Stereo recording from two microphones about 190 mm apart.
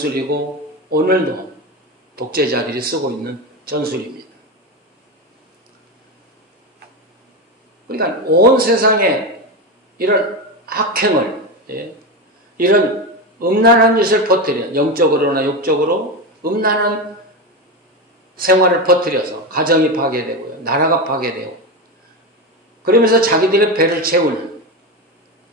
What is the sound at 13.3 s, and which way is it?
A man's voice, 50° right (ahead or behind).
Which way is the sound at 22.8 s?
50° right (ahead or behind).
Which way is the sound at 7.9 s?
50° right (ahead or behind).